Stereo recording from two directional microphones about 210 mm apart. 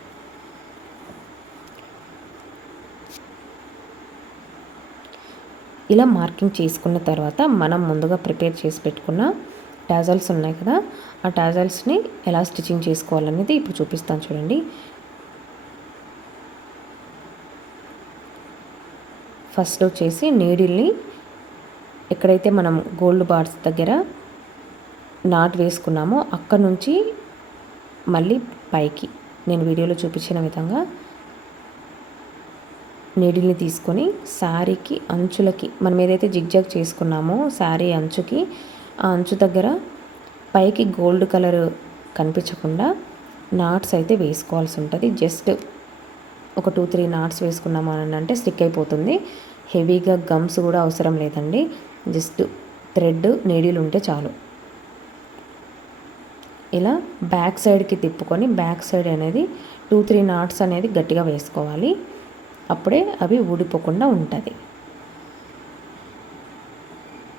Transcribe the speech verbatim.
ఇలా మార్కింగ్ చేసుకున్న తర్వాత మనం ముందుగా ప్రిపేర్ చేసి పెట్టుకున్న టాజల్స్ ఉన్నాయి కదా, ఆ టాజల్స్ని ఎలా స్టిచ్చింగ్ చేసుకోవాలనేది ఇప్పుడు చూపిస్తాను చూడండి. ఫస్ట్ వచ్చేసి నీడిల్ని ఎక్కడైతే మనం గోల్డ్ బార్స్ దగ్గర నాట్ వేసుకున్నామో అక్కడ నుంచి మళ్ళీ పైకి నేను వీడియోలో చూపించిన విధంగా నీడిల్ని తీసుకొని శారీకి అంచులకి మనం ఏదైతే జిగ్జాగ్ చేసుకున్నామో శారీ అంచుకి ఆ అంచు దగ్గర పైకి గోల్డ్ కలర్ కనిపించకుండా నాట్స్ అయితే వేసుకోవాల్సి ఉంటుంది. జస్ట్ ఒక టూ త్రీ నాట్స్ వేసుకున్నాము అని అంటే స్టిక్ అయిపోతుంది. హెవీగా గమ్స్ కూడా అవసరం లేదండి, జస్ట్ థ్రెడ్ నీడిల్ ఉంటే చాలు. ఇలా బ్యాక్ సైడ్కి తిప్పుకొని బ్యాక్ సైడ్ అనేది టూ త్రీ నాట్స్ అనేది గట్టిగా వేసుకోవాలి, అప్పుడే అవి ఊడిపోకుండా ఉంటుంది.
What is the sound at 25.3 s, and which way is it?
A woman's voice, 20° right (ahead or behind).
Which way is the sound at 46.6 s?
15° right (ahead or behind).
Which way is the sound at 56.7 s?
15° right (ahead or behind).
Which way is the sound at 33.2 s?
20° right (ahead or behind).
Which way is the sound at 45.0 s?
20° right (ahead or behind).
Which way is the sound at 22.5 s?
20° right (ahead or behind).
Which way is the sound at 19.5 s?
20° right (ahead or behind).